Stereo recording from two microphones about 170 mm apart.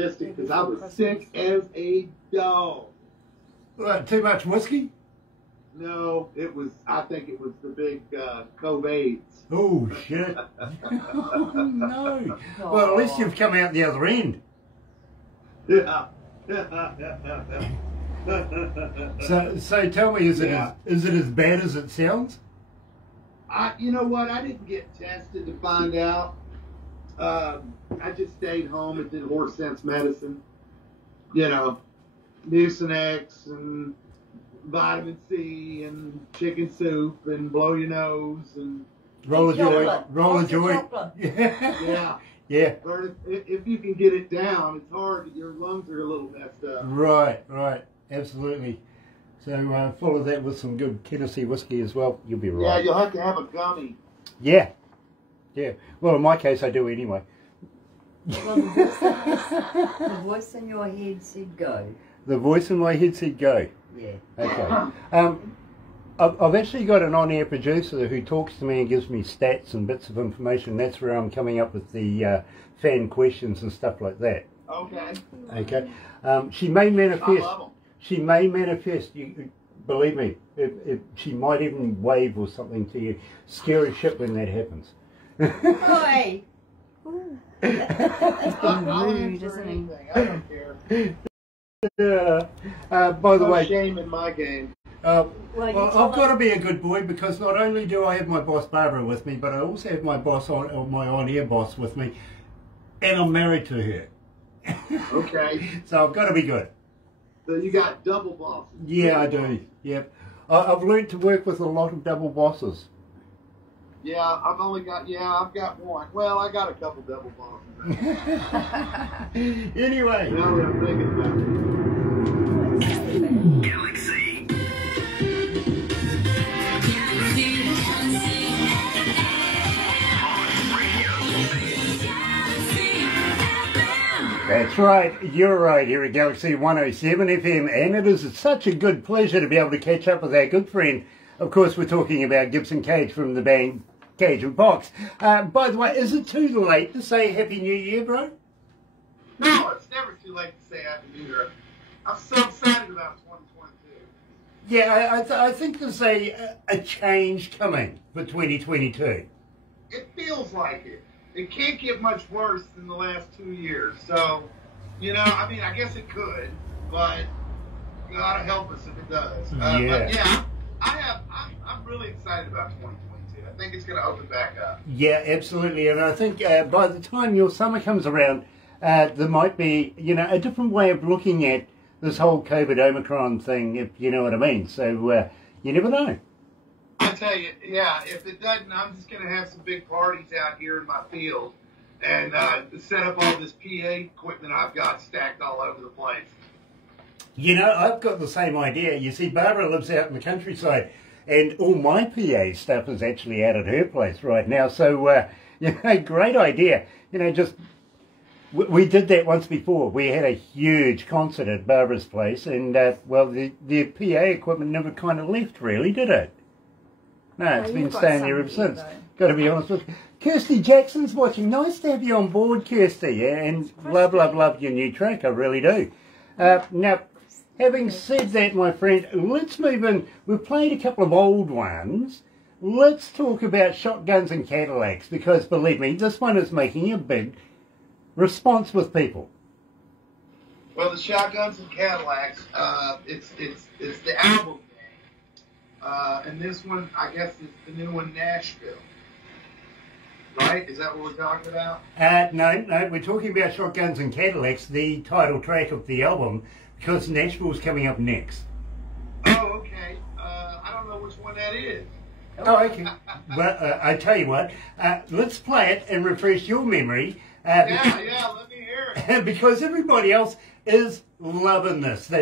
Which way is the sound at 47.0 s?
90° right.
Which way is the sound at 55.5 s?
Centre (ahead or behind).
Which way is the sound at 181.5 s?
5° right (ahead or behind).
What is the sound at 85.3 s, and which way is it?
Chuckle, 15° left (ahead or behind).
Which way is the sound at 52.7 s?
40° left (ahead or behind).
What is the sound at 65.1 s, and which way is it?
Speech, centre (ahead or behind).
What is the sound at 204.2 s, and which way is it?
Speech, centre (ahead or behind).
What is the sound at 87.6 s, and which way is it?
Cough, 10° left (ahead or behind).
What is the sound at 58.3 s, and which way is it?
Snicker, 15° right (ahead or behind).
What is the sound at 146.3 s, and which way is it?
A man's voice, 35° right (ahead or behind).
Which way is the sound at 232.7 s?
10° right (ahead or behind).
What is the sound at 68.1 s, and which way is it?
Speech, centre (ahead or behind).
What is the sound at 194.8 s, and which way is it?
A man's voice, 70° right (ahead or behind).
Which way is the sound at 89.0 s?
5° right (ahead or behind).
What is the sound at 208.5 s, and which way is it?
Speech, 5° right (ahead or behind).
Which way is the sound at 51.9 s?
Centre (ahead or behind).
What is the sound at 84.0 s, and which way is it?
Speech, 20° left (ahead or behind).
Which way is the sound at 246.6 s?
70° right (ahead or behind).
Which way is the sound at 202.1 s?
25° right (ahead or behind).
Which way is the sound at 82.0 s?
25° left (ahead or behind).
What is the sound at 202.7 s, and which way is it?
A man's voice, centre (ahead or behind).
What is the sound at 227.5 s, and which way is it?
Speech, 5° left (ahead or behind).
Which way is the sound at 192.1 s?
65° right (ahead or behind).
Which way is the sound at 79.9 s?
10° left (ahead or behind).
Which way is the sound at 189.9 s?
65° right (ahead or behind).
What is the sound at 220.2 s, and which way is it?
Speech, 20° right (ahead or behind).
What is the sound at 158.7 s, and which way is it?
Speech, 75° right (ahead or behind).